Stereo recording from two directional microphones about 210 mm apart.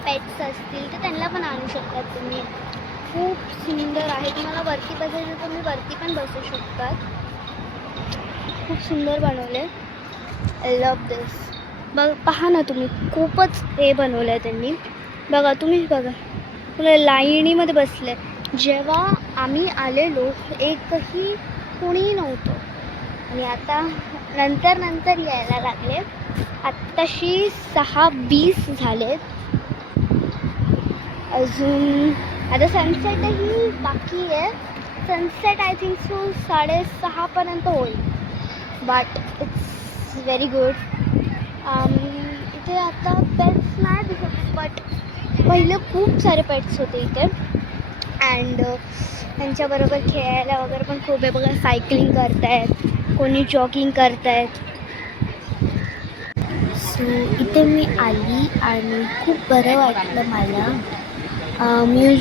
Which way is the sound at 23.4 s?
10° right (ahead or behind).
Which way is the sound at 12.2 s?
5° right (ahead or behind).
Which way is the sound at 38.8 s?
15° right (ahead or behind).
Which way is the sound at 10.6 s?
15° right (ahead or behind).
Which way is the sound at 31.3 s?
20° right (ahead or behind).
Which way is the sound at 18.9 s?
15° right (ahead or behind).